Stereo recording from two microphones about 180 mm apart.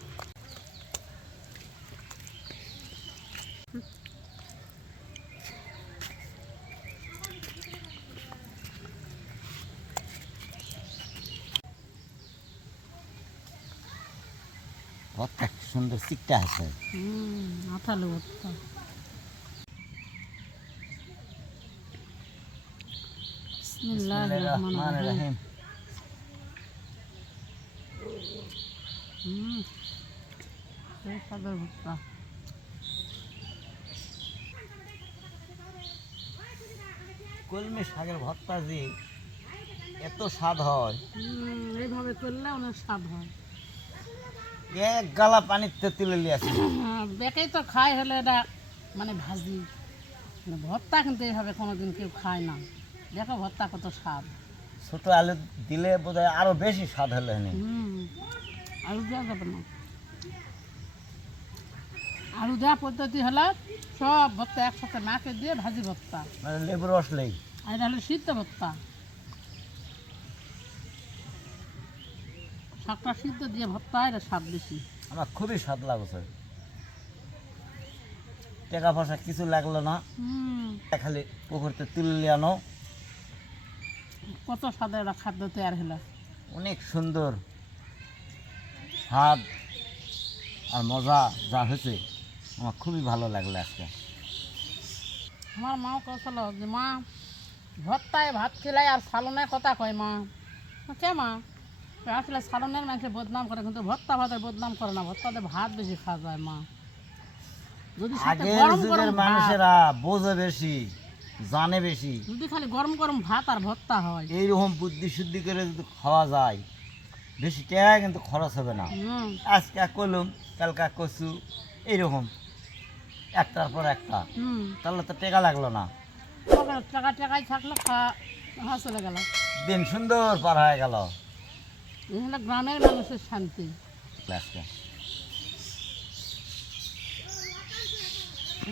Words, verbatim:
ভর্তা সুন্দর চিকটা আছে, আঠালো ভর্তা। বিসমিল্লাহির রহমানির রহিম। হুম, এই সাদা ভর্তা। কলমি শাকের ভর্তা যে এত স্বাদ হয়, এইভাবে করলে অনেক স্বাদ হয়। এক গালা পানিতে তুলে নিয়ে আসি, বেটাই তো খায় হলে এটা মানে ভাজি, ভর্তা কিন্তু এইভাবে কোনোদিন কেউ খায় না। দেখো ভর্তা কত স্বাদ। ছোট আলু দিলে বোধ হয় আরো বেশি স্বাদ হলে। হুম, আলু দেওয়া যাবে না, আলু দেওয়া পদ্ধতি হলো সব ভর্তা একসাথে মাকে দিয়ে ভাজি ভর্তা, মানে লেবু রস নেই। আর এটা হলো সিদ্ধ ভর্তা, শাকটা সিদ্ধ দিয়ে ভর্তা এটা স্বাদ বেশি। আমার খুবই স্বাদ লাগছে, টাকা পয়সা কিছু লাগলো না, খালি পুকুরতে তুলে আনো। কত স্বাদের একটা খাদ্য তৈরি হলো, অনেক সুন্দর স্বাদ আর মজা যা হয়েছে আমার খুবই ভালো লাগলো আজকে। আমার মাও কছিল যে মা ভর্তায় ভাত খেলাই আর সালনের কথা কয়। মা কে মা আসলে সালনের মাংসে বদনাম করে, কিন্তু ভর্তা ভাতের বদনাম করে না, ভর্তাতে ভাত বেশি খাওয়া যায়। মা যদি মানুষেরা বোঝে বেশি, জানে বেশি, যদি খালি গরম গরম ভাত আর ভর্তা হয়, এইরকম বুদ্ধি শুদ্ধি করে যদি খাওয়া যায়, বেশি টাকা কিন্তু খরচ হবে না। আজকে কলম কালকা কচু এইরকম একটার পর একটা, তাহলে তো টাকা লাগলো না। টাকা টাকাই থাকলো, খাওয়া চলে গেল, দিন সুন্দর পার হয়ে গেল। এখানে গ্রামের মানুষের শান্তি।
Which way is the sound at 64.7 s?
15° left (ahead or behind).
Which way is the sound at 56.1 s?
15° left (ahead or behind).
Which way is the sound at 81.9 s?
15° left (ahead or behind).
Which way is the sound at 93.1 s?
10° left (ahead or behind).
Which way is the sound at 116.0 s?
15° left (ahead or behind).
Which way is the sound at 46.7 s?
15° left (ahead or behind).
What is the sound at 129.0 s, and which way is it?
Speech, centre (ahead or behind).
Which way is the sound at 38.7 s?
60° left (ahead or behind).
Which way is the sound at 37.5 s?
40° left (ahead or behind).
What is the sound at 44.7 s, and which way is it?
A man's voice, 20° left (ahead or behind).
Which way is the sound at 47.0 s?
35° left (ahead or behind).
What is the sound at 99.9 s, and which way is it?
Speech, 30° left (ahead or behind).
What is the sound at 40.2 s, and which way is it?
Speech, 20° left (ahead or behind).